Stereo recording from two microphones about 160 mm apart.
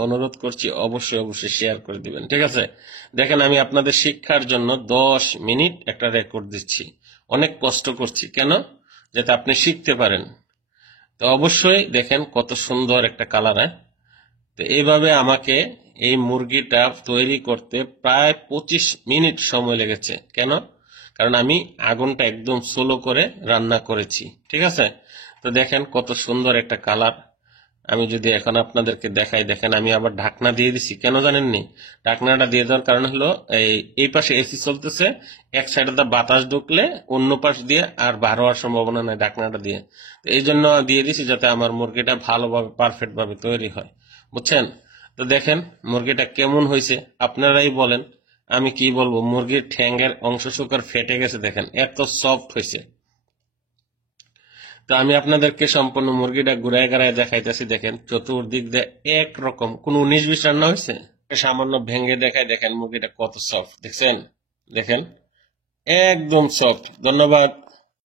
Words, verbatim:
অনুরোধ করছি অবশ্যই অবশ্যই শেয়ার করে দিবেন, ঠিক আছে। দেখেন আমি আপনাদের শিক্ষার জন্য দশ মিনিট একটা রেকর্ড দিচ্ছি, অনেক কষ্ট করছি, কেন? যাতে আপনি শিখতে পারেন। তো অবশ্যই দেখেন কত সুন্দর একটা কালার। হ্যাঁ, তো এইভাবে আমাকে এই মুরগিটা তৈরি করতে প্রায় পঁচিশ মিনিট সময় লেগেছে। কেন? কারণ আমি আগুনটা একদম স্লো করে রান্না করেছি, ঠিক আছে। তো দেখেন কত সুন্দর একটা কালার। আমি যদি এখন আপনাদেরকে দেখাই, দেখেন আমি আবার ঢাকনা দিয়ে দিছি, কেন জানেননি? ঢাকনাটা দিয়ে দেওয়ার কারণ হলো এই পাশে এসি চলতেছে, এক সাইডে বাতাস ঢুকলে অন্য পাশ দিয়ে আর বার হওয়ার সম্ভাবনা নাই ঢাকনাটা দিয়ে। এই জন্য দিয়ে দিছি যাতে আমার মুরগিটা ভালোভাবে পারফেক্ট ভাবে তৈরি হয়, বুঝছেন। তো দেখেন মুরগিটা কেমন হয়েছে আপনারাই বলেন, আমি কি বলবো। মুরগির ঠ্যাঙ্গের অংশ শুকার ফেটে গেছে, দেখেন এত সফট হয়েছে। তো আমি আপনাদেরকে সম্পূর্ণ মুরগিটা ঘুরায় ঘুরায় দেখাইতেছি, দেখেন চতুর্দিক দিয়ে একরকম, কোন উনিশ বিশ রান্না হয়েছে। সামান্য ভেঙে দেখায়, দেখেন মুরগিটা কত সফট, দেখছেন, দেখেন একদম সফট। ধন্যবাদ।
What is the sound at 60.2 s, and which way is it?
Speech, 30° right (ahead or behind).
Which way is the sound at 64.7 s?
45° right (ahead or behind).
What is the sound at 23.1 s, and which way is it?
Speech, 25° right (ahead or behind).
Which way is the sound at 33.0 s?
10° right (ahead or behind).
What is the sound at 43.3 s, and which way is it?
A man's voice, 10° right (ahead or behind).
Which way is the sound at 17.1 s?
30° right (ahead or behind).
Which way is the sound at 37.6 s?
20° right (ahead or behind).